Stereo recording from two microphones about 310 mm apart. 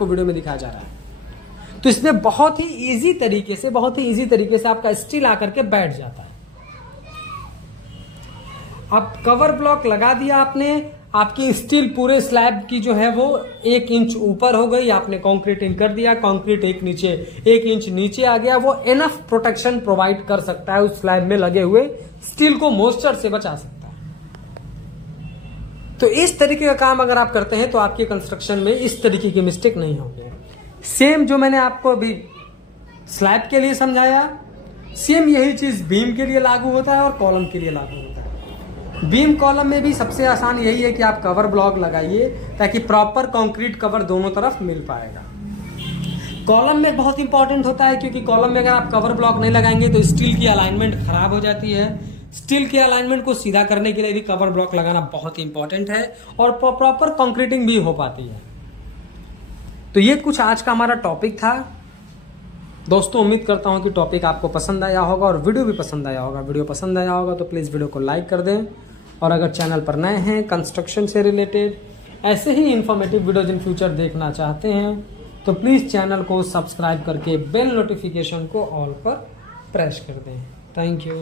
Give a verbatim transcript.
Video में दिखाया जा रहा है। तो इसमें बहुत ही इजी तरीके से बहुत ही इजी तरीके से आपका स्टील आकर के बैठ जाता है। अब कवर ब्लॉक लगा दिया आपने, आपकी स्टील पूरे स्लैब की जो है वो एक इंच ऊपर हो गई, आपने कंक्रीटिंग कर दिया, कंक्रीट एक नीचे एक इंच नीचे आ गया, वो एनफ प्रोटेक्शन प्रोवाइड कर सकता है, उस स्लैब में लगे हुए स्टील को मॉइस्चर से बचा सकता है। तो इस तरीके का काम अगर आप करते हैं तो आपके कंस्ट्रक्शन में इस तरीके की मिस्टेक नहीं होगी। सेम जो मैंने आपको अभी स्लैब के लिए समझाया, सेम यही चीज बीम के लिए लागू होता है और कॉलम के लिए लागू होता है। बीम कॉलम में भी सबसे आसान यही है कि आप कवर ब्लॉक लगाइए ताकि प्रॉपर कंक्रीट कवर दोनों तरफ मिल पाएगा। कॉलम में बहुत इंपॉर्टेंट होता है क्योंकि कॉलम में अगर आप कवर ब्लॉक नहीं लगाएंगे तो स्टील की अलाइनमेंट खराब हो जाती है। स्टील के अलाइनमेंट को सीधा करने के लिए भी कवर ब्लॉक लगाना बहुत इंपॉर्टेंट है और प्रॉपर कंक्रीटिंग भी हो पाती है। तो ये कुछ आज का हमारा टॉपिक था दोस्तों। उम्मीद करता हूँ कि टॉपिक आपको पसंद आया होगा और वीडियो भी पसंद आया होगा। वीडियो पसंद आया होगा तो प्लीज़ वीडियो को लाइक कर दें और अगर चैनल पर नए हैं, कंस्ट्रक्शन से रिलेटेड ऐसे ही इंफॉर्मेटिव वीडियोज इन फ्यूचर देखना चाहते हैं तो प्लीज़ चैनल को सब्सक्राइब करके बेल नोटिफिकेशन को ऑल पर प्रेस कर दें। Thank you.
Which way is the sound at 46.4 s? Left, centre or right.
Left.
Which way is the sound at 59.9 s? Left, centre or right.
Centre.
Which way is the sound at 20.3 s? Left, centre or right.
Centre.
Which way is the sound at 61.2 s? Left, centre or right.
Centre.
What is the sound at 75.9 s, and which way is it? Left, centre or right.
A woman's voice, centre.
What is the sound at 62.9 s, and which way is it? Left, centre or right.
A woman's voice, centre.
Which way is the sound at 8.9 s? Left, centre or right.
Left.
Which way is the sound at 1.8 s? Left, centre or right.
Centre.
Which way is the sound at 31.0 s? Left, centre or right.
Centre.